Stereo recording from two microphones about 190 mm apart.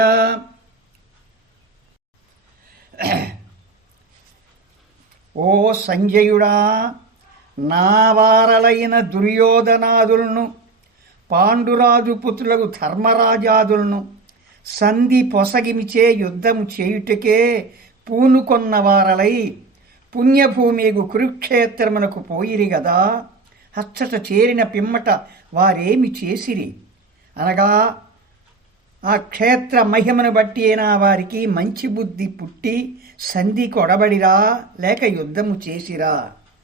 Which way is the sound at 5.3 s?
50° right (ahead or behind).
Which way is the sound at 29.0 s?
50° right (ahead or behind).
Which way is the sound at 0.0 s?
60° right (ahead or behind).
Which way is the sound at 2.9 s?
55° right (ahead or behind).